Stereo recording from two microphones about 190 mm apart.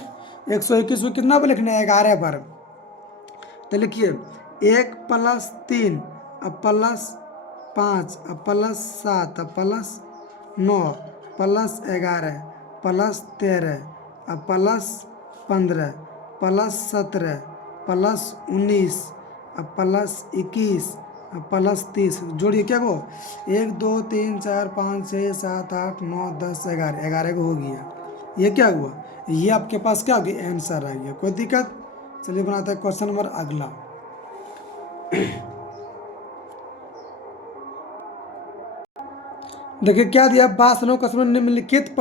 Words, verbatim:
एक सौ इक्कीस को कितना पर लिखना है, ग्यारह पर। तो लिखिए एक प्लस तीन अब प्लस पाँच अब प्लस सात अब प्लस नौ प्लस ग्यारह प्लस तेरह अब प्लस पंद्रह प्लस सत्रह प्लस उन्नीस अब प्लस इक्कीस अब प्लस तीस। जोड़िए क्या को, एक दो तीन चार पाँच छः सात आठ नौ दस ग्यारह, ग्यारह को हो गया। ये क्या हुआ, ये आपके पास क्या हो गया, आंसर आ गया। कोई दिक्कत। चलिए बनाते हैं क्वेश्चन नंबर अगला। देखिए क्या दिया, बासनों कस्मों निम्नलिखित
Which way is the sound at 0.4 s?
20° left (ahead or behind).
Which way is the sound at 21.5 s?
75° left (ahead or behind).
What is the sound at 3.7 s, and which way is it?
A woman's voice, 70° left (ahead or behind).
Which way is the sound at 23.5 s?
45° left (ahead or behind).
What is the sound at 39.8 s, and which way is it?
Speech, 30° left (ahead or behind).